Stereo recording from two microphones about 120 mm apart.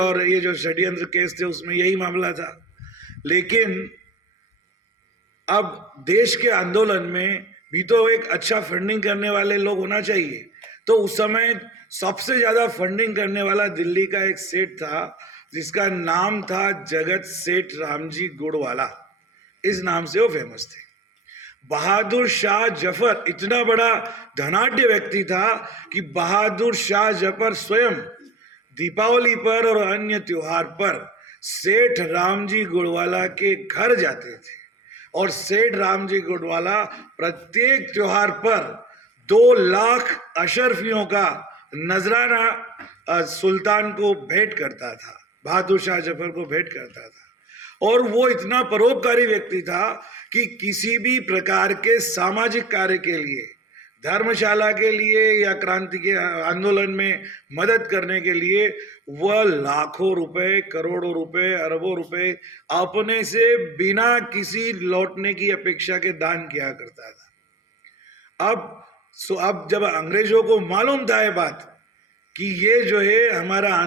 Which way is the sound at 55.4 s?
25° right (ahead or behind).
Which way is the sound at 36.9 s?
25° right (ahead or behind).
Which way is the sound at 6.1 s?
30° right (ahead or behind).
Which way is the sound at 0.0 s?
30° right (ahead or behind).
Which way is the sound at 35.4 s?
25° right (ahead or behind).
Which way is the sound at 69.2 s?
25° right (ahead or behind).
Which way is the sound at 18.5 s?
30° right (ahead or behind).